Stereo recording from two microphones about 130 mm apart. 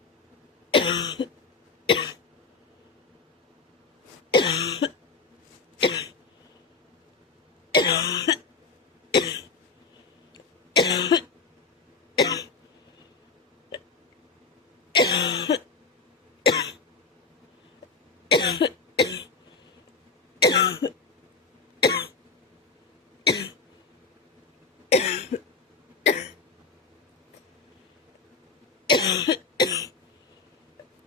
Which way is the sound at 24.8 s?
55° left (ahead or behind).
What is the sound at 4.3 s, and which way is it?
Cough, 35° left (ahead or behind).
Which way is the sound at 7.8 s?
35° left (ahead or behind).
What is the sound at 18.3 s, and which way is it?
Cough, 35° left (ahead or behind).